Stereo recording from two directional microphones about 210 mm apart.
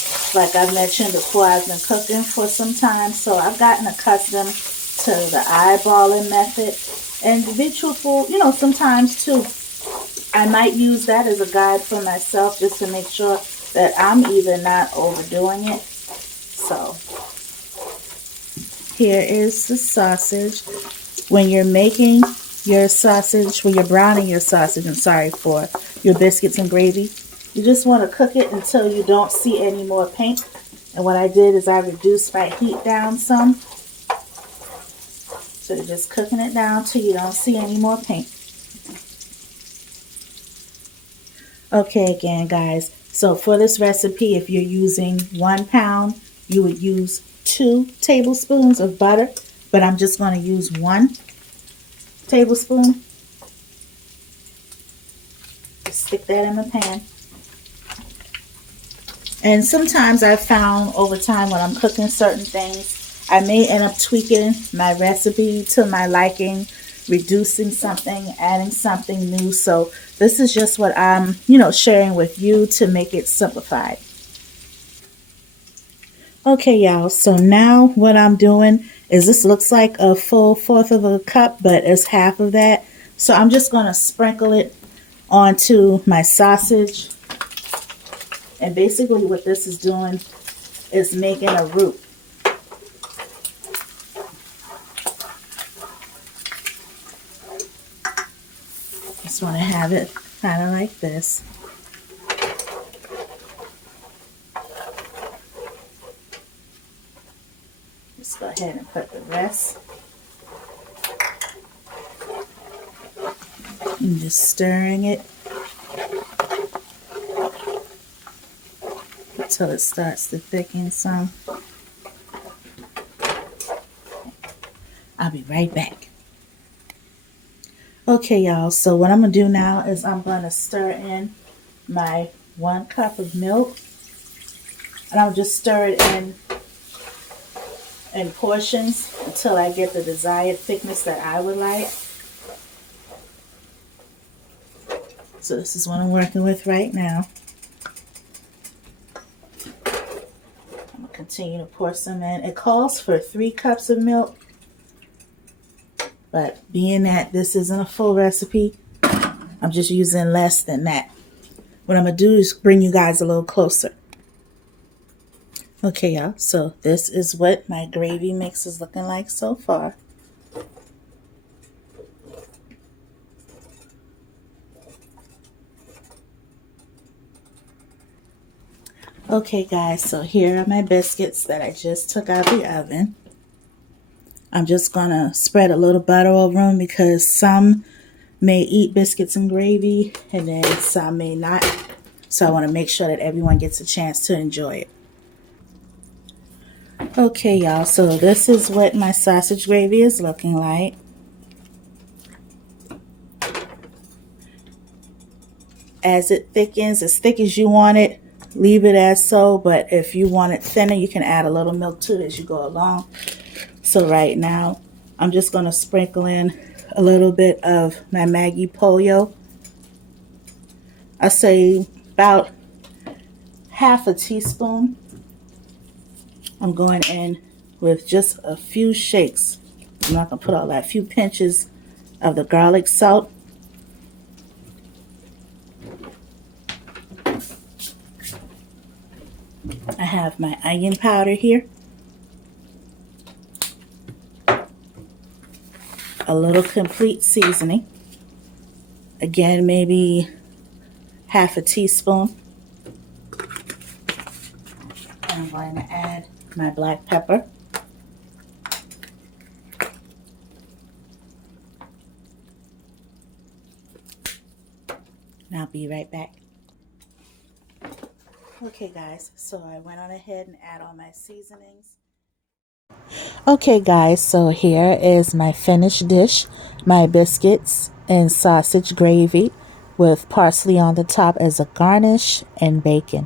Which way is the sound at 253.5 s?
55° right (ahead or behind).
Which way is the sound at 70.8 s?
Centre (ahead or behind).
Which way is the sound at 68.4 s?
25° left (ahead or behind).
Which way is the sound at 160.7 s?
30° left (ahead or behind).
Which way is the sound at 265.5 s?
40° right (ahead or behind).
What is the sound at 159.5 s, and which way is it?
Speech, 25° right (ahead or behind).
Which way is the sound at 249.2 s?
50° right (ahead or behind).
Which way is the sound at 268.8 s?
50° left (ahead or behind).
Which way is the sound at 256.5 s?
50° right (ahead or behind).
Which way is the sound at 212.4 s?
50° right (ahead or behind).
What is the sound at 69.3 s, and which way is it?
Speech, 10° left (ahead or behind).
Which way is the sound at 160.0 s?
10° right (ahead or behind).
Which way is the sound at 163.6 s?
35° left (ahead or behind).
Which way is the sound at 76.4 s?
30° left (ahead or behind).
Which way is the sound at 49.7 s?
40° left (ahead or behind).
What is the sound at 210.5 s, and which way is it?
Speech, 60° right (ahead or behind).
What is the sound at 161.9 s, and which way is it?
Speech, 55° left (ahead or behind).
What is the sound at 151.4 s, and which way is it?
Speech, 40° left (ahead or behind).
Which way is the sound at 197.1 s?
45° right (ahead or behind).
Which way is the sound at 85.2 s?
35° left (ahead or behind).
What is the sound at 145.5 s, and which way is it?
Speech, 55° left (ahead or behind).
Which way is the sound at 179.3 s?
35° left (ahead or behind).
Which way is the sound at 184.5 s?
40° left (ahead or behind).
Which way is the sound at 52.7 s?
45° left (ahead or behind).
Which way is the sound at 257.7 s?
50° right (ahead or behind).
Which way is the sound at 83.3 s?
55° left (ahead or behind).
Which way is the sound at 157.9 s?
15° left (ahead or behind).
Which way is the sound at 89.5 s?
45° left (ahead or behind).